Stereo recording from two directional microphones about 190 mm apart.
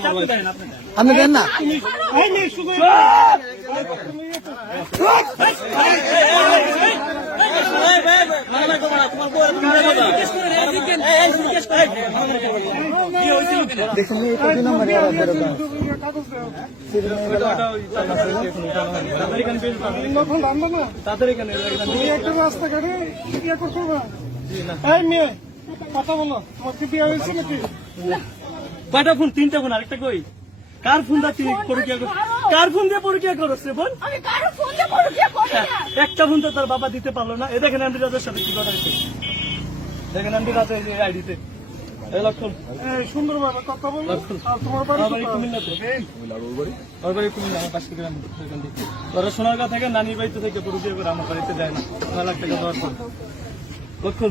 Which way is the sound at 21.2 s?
Centre (ahead or behind).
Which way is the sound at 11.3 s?
40° left (ahead or behind).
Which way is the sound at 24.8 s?
25° right (ahead or behind).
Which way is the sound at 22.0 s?
25° right (ahead or behind).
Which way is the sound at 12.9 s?
50° right (ahead or behind).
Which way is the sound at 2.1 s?
45° right (ahead or behind).